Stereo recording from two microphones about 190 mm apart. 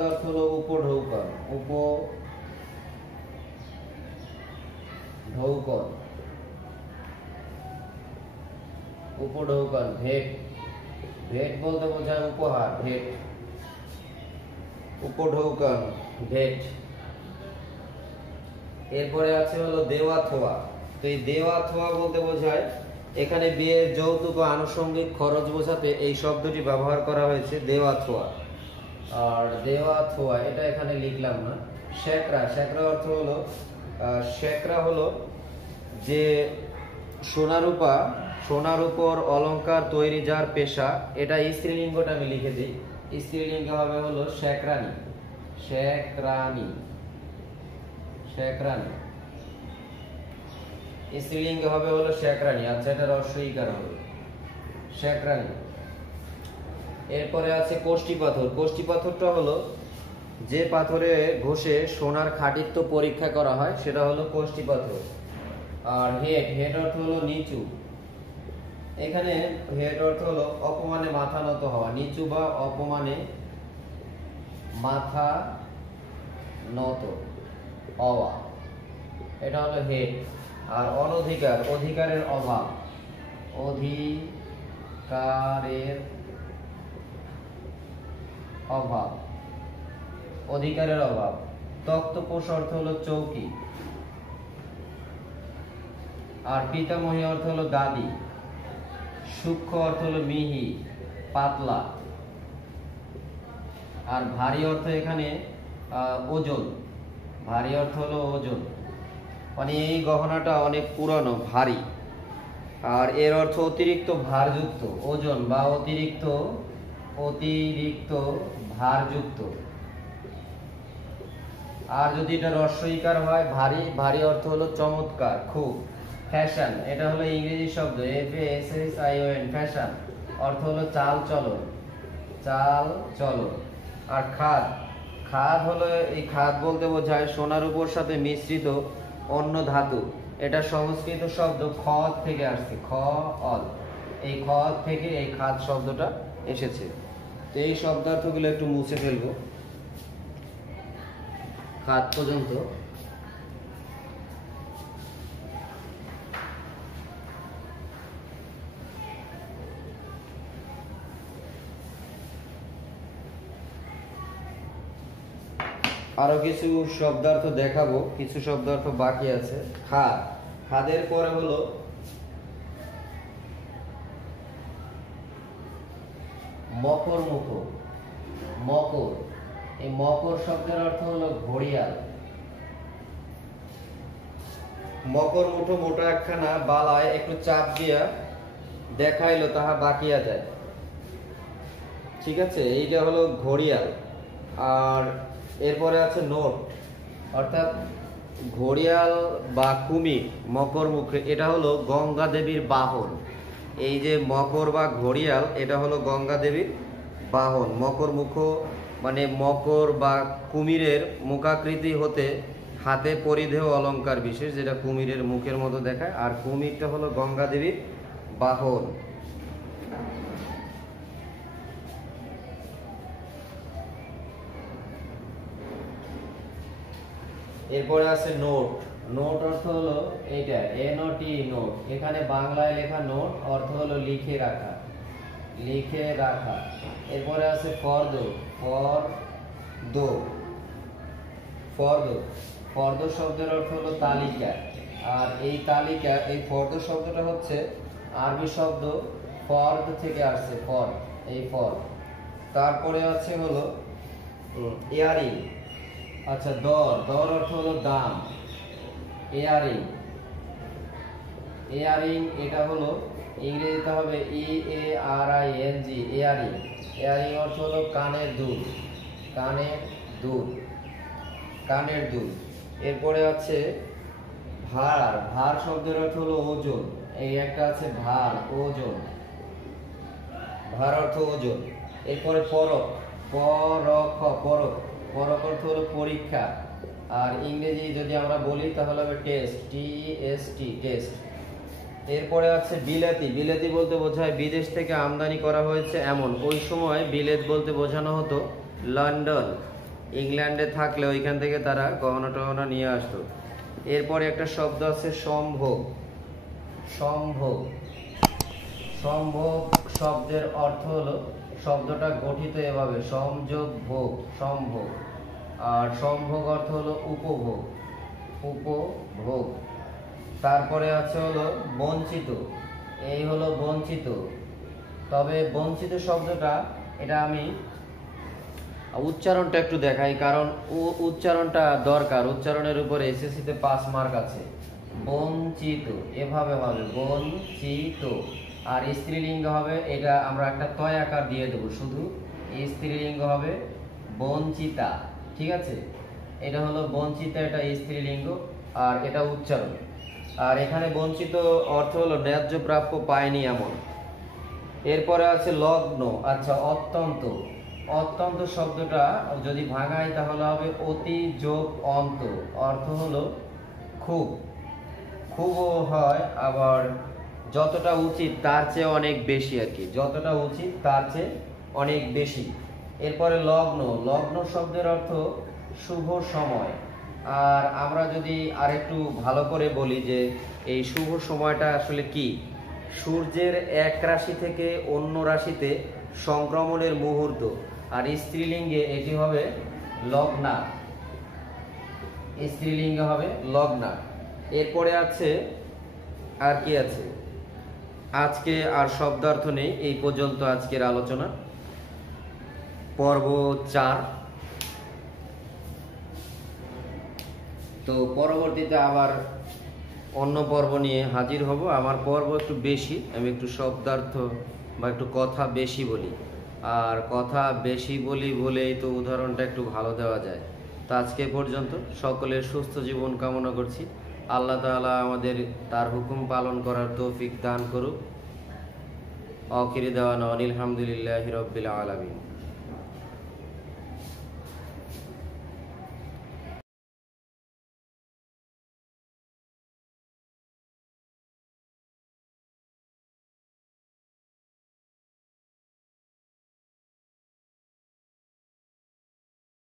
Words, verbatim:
अर्थ হলো উপঢৌকন, উপঢৌকন, উপঢৌকন। ভেট, ভেট বলতে বোঝায় উপহার, ভেট, উপঢৌকন, ভেট। এরপরে আছে হলো দেওয়া থোয়া। তো এই দেওয়া থোয়া বলতে বোঝায় এখানে বিয়ের যৌতুক ও আনুষঙ্গিক খরচ বোঝাতে এই শব্দটি ব্যবহার করা হয়েছে, দেওয়া থোয়া। আর দেওয়া থোয়া এটা এখানে লিখলাম না। শেকরা, শেকরা অর্থ হলো, শেকরা হলো যে সোনারূপা, সোনার উপর অলংকার তৈরি যার পেশা, এটা স্ত্রীলিঙ্গটা আমি লিখে দিই। স্ত্রীলিঙ্গ হবে হলো শেকরানি, শেকরানি, শেকরানি। স্ত্রীলিঙ্গ হবে হলো শেকরানি। আচ্ছা, এটা রস্বইকার হবে, শেকরানি। এরপরে আছে কোষ্ঠী পাথর। কোষ্ঠী পাথরটা হলো যে পাথরে ঘষে সোনার খাঁটিত্ব পরীক্ষা করা হয়, সেটা হলো কোষ্ঠী পাথর। আর হেড, হেড অর্থ হলো নিচু। এখানে হেড অর্থ হলো অপমানে মাথা নত হওয়া, নিচু বা অপমানে মাথা নত হওয়া, এটা হলো হেড। আর অনধিকার, অধিকারের অভাব, অধিকারের অভাব, অধিকারের অভাব। তক্তপোষ অর্থ হলো চৌকি। আর পিতামহী অর্থ হলো দাদি। সূক্ষ্ম অর্থ হলো মিহি, পাতলা। আর ভারী অর্থ এখানে ওজন, ভারী অর্থ হলো ওজন, মানে এই গহনাটা অনেক পুরানো, ভারী। আর এর অর্থ অতিরিক্ত ভারযুক্ত, ওজন বা অতিরিক্ত, অতিরিক্ত ভারযুক্ত। আর যদি এটা রস্বইকার হয় ভারী, ভারী অর্থ হলো চমৎকার, খুব। ফ্যাশন, এটা হলো ইংরেজি শব্দ, F A S S I O N, fashion অর্থ হলো চাল চলন, চাল চলন। আর খাদ, খাদ হলো, এই খাদ বলতে বোঝায় সোনার উপর সাথে মিশ্রিত অন্য ধাতু। এটা সংস্কৃত শব্দ খদ থেকে আসছে, খ অল, এই খদ থেকে এই খাদ শব্দটা এসেছে। তো এই শব্দার্থগুলো একটু মুছে ফেলবো খাদ পর্যন্ত। আরো কিছু শব্দার্থ দেখাবো, কিছু শব্দার্থ বাকি আছে। খাদ, খাদের পরে হলো মকর মুখ, মকর। এই মকর শব্দের অর্থ হলো ঘড়িয়াল। মকর মুঠো মোটা একখানা বালায় একটু চাপ দিয়া দেখাইলো তাহা বাকিয়া যায়, ঠিক আছে, এইটা হলো ঘড়িয়াল। আর এরপরে আছে নোট, অর্থাৎ ঘড়িয়াল বা কুমির, মকর মুখে, এটা হলো গঙ্গা দেবীর বাহন। এই যে মকর বা ঘড়িয়াল, এটা হলো গঙ্গা দেবীর বাহন। মকর মুখ মানে মকর বা কুমিরের মুখাকৃতি হতে হাতে পরিধেয় অলংকার বিশেষ, যেটা কুমিরের মুখের মতো দেখায়। আর কুমিরটা হলো গঙ্গা দেবীর বাহন। এরপরে আছে নোট। নোট অর্থ হলো এইটা এন ও টি নোট। এখানে বাংলায় লেখা নোট অর্থ হলো লিখে রাখা, লিখে রাখা। এরপরে আছে ফর্দ। ফর্দ ফর্দ ফর্দ শব্দের অর্থ হলো তালিকা। আর এই তালিকা, এই ফর্দ শব্দটা হচ্ছে আরবি শব্দ ফর্দ থেকে আসছে, ফর্দ, এই ফর্দ। তারপরে আছে হলো ইয়ারিং। আচ্ছা, দর। দর অর্থ হলো দাম। ইয়ারিং ইয়ারিং এটা হলো ইংরেজিতে হবে ই এ আর I N G, earring. Earring অর্থ হলো কানের দুল, কানের দুল, কানের দুল। এরপরে আছে ভার। ভার শব্দের অর্থ হলো ওজন। এই একটা আছে ভার, ওজন। ভার অর্থ ওজন। এরপরে পরখ। পরখ পরখ পরখ অর্থ হলো পরীক্ষা। আর ইংরেজি যদি আমরা বলি তাহলে হবে test, T S T, test. এরপরে আছে বিলাতি। বিলাতি বলতে বোঝায় বিদেশ থেকে আমদানি করা হয়েছে এমন। ওই সময় বিলেত বলতে বোঝানো হতো লন্ডন, ইংল্যান্ডে থাকলে ওইখান থেকে তারা গহনা টহনা নিয়ে আসতো। এরপরে একটা শব্দ আছে সম্ভোগ। সম্ভোগ সম্ভোগ শব্দের অর্থ হলো, শব্দটা গঠিত এভাবে সংযোগ ভোগ, সম্ভোগ। আর সম্ভোগ অর্থ হলো উপভোগ, উপভোগ। তারপরে আছে হলো বঞ্চিত। এই হলো বঞ্চিত। তবে বঞ্চিত শব্দটা, এটা আমি উচ্চারণটা একটু দেখাই, কারণ উচ্চারণটা দরকার। উচ্চারণের উপরে এসএসসিতে পাঁচ মার্ক আছে। বঞ্চিত এভাবে হবে, বঞ্চিত। আর স্ত্রীলিঙ্গ হবে, এটা আমরা একটা তয় আকার দিয়ে দেবো, শুধু স্ত্রীলিঙ্গ হবে বঞ্চিতা, ঠিক আছে? এটা হলো বঞ্চিতা, এটা স্ত্রীলিঙ্গ, আর এটা উচ্চারণ। আর এখানে বঞ্চিত অর্থ হলো ন্যায্য প্রাপ্য পায়নি এমন। এরপরে আছে লগ্ন। আচ্ছা, অত্যন্ত। অত্যন্ত শব্দটা যদি ভাঙাই তাহলে হবে অতি যোগ অন্ত। অর্থ হলো খুব, খুবও হয়, আবার যতটা উচিত তার চেয়ে অনেক বেশি আর কি, যতটা উচিত তার চেয়ে অনেক বেশি। এরপরে লগ্ন। লগ্ন শব্দের অর্থ শুভ সময়। আর আমরা যদি আরেকটু ভালো করে বলি যে এই শুভ সময়টা আসলে কি, সূর্যের এক রাশি থেকে অন্য রাশিতে সংক্রমণের মুহূর্ত। আর স্ত্রীলিঙ্গে এটি হবে লগ্না, স্ত্রীলিঙ্গে হবে লগ্না। এরপরে আছে আর কি আছে, আজকে আর শব্দার্থ নেই। এই পর্যন্ত আজকের আলোচনা, পর্ব চার। তো পরবর্তীতে আবার অন্য পর্ব নিয়ে হাজির হব। আমার পর্ব একটু বেশি, আমি একটু শব্দার্থ বা একটু কথা বেশি বলি। আর কথা বেশি বলি বলেই তো উদাহরণটা একটু ভালো দেওয়া যায়। তো আজকে পর্যন্ত সকলের সুস্থ জীবন কামনা করছি। আল্লাহ তাআলা আমাদের তার হুকুম পালন করার তৌফিক দান করুক। আখিরি দাওয়ানা আলহামদুলিল্লাহি রাব্বিল আলামিন।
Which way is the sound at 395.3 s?
5° right (ahead or behind).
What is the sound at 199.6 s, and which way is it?
A man's voice, 5° right (ahead or behind).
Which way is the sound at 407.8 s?
55° right (ahead or behind).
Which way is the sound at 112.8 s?
5° left (ahead or behind).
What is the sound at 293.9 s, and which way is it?
A man's voice, 5° right (ahead or behind).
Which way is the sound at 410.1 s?
Centre (ahead or behind).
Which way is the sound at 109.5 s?
Centre (ahead or behind).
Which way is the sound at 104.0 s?
Centre (ahead or behind).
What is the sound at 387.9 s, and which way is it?
A man's voice, 5° right (ahead or behind).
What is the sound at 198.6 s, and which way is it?
A man's voice, 20° right (ahead or behind).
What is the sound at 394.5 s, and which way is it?
Speech, 20° right (ahead or behind).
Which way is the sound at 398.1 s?
Centre (ahead or behind).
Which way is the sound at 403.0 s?
10° left (ahead or behind).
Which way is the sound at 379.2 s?
5° right (ahead or behind).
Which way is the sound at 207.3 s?
15° right (ahead or behind).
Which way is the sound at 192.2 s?
25° right (ahead or behind).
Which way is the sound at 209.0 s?
Centre (ahead or behind).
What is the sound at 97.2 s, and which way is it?
Speech, 5° right (ahead or behind).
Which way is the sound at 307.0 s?
20° right (ahead or behind).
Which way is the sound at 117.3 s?
Centre (ahead or behind).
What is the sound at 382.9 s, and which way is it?
Speech, 10° right (ahead or behind).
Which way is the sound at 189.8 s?
20° right (ahead or behind).